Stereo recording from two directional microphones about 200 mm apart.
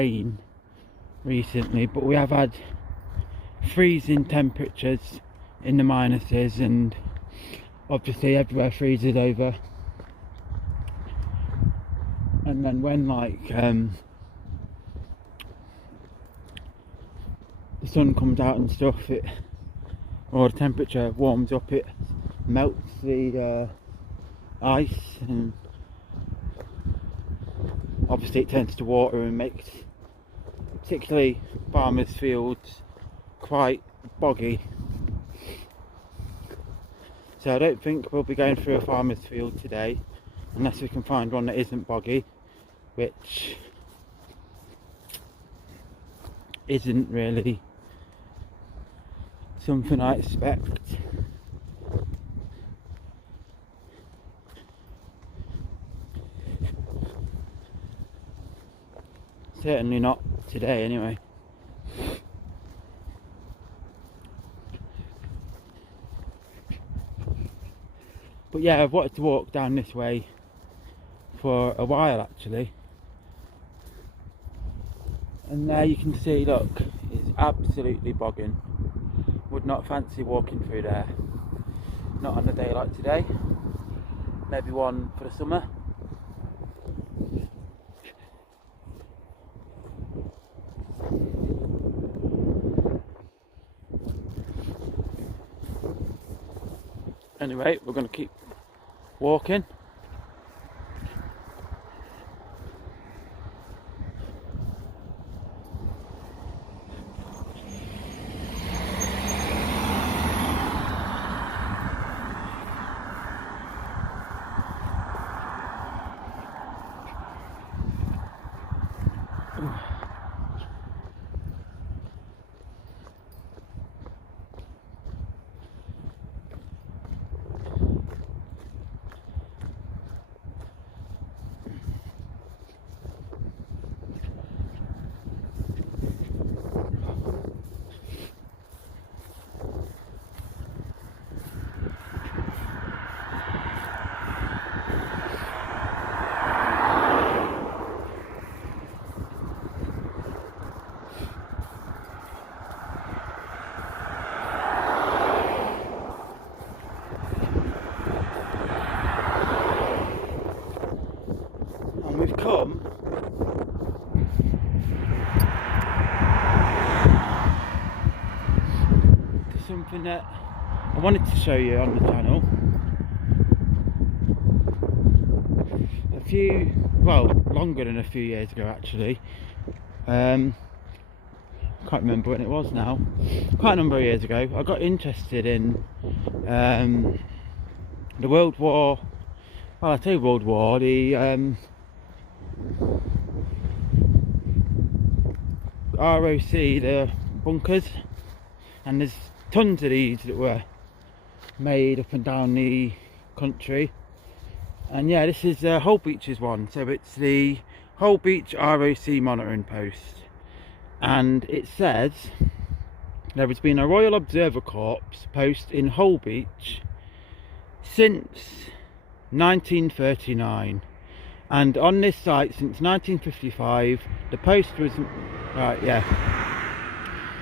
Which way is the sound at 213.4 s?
40° left (ahead or behind).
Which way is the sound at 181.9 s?
40° left (ahead or behind).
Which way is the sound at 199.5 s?
35° left (ahead or behind).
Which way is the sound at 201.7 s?
40° left (ahead or behind).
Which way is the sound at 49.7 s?
20° left (ahead or behind).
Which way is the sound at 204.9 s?
40° left (ahead or behind).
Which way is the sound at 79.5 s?
20° left (ahead or behind).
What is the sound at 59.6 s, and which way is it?
Speech, 35° left (ahead or behind).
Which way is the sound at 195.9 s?
35° left (ahead or behind).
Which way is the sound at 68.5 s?
35° left (ahead or behind).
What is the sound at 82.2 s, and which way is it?
Speech, 20° left (ahead or behind).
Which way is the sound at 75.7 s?
35° left (ahead or behind).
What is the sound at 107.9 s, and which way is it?
Vehicle, 45° left (ahead or behind).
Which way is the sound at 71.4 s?
35° left (ahead or behind).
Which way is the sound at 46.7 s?
30° left (ahead or behind).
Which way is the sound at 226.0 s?
50° left (ahead or behind).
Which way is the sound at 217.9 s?
25° left (ahead or behind).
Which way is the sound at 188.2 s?
40° left (ahead or behind).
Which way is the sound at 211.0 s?
35° left (ahead or behind).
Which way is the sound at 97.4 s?
25° left (ahead or behind).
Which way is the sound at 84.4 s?
15° left (ahead or behind).